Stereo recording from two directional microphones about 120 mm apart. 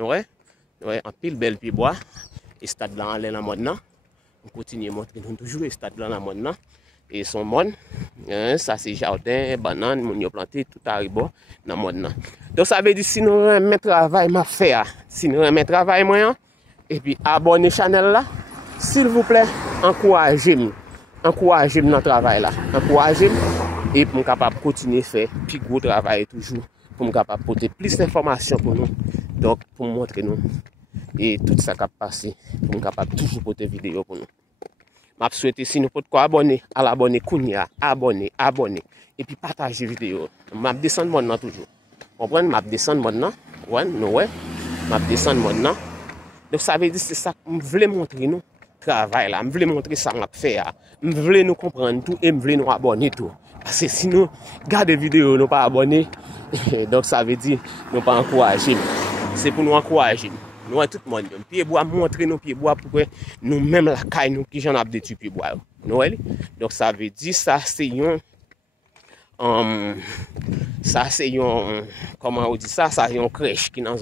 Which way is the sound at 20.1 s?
30° right (ahead or behind).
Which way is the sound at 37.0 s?
25° right (ahead or behind).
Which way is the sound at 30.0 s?
30° right (ahead or behind).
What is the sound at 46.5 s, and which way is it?
Speech, 15° right (ahead or behind).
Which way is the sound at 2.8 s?
25° left (ahead or behind).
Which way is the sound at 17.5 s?
30° right (ahead or behind).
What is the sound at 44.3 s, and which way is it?
Vehicle, centre (ahead or behind).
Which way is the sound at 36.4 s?
25° right (ahead or behind).